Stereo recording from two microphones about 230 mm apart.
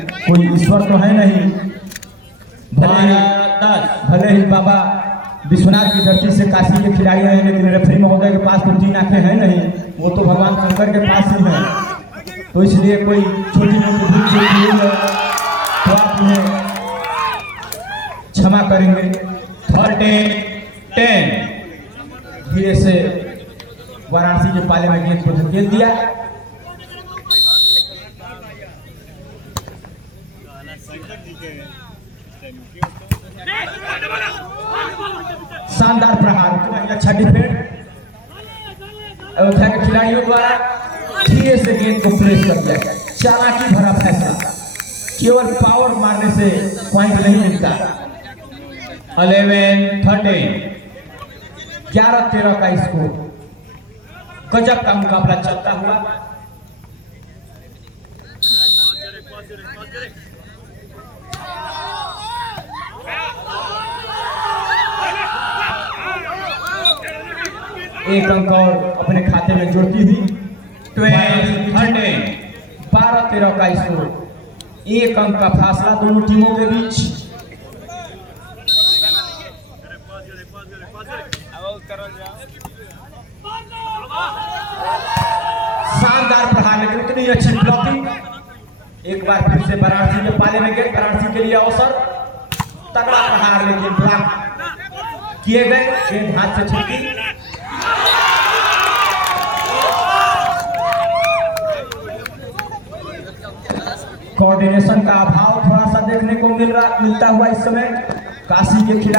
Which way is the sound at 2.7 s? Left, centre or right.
Right.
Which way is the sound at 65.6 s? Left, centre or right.
Centre.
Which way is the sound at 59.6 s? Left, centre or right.
Left.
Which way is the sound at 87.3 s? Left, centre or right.
Right.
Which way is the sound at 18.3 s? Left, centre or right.
Right.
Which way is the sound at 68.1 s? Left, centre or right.
Right.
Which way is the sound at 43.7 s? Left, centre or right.
Right.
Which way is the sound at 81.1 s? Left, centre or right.
Centre.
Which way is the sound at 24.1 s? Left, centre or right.
Right.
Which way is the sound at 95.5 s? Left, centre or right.
Right.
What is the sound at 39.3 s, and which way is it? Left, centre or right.
A man's voice, right.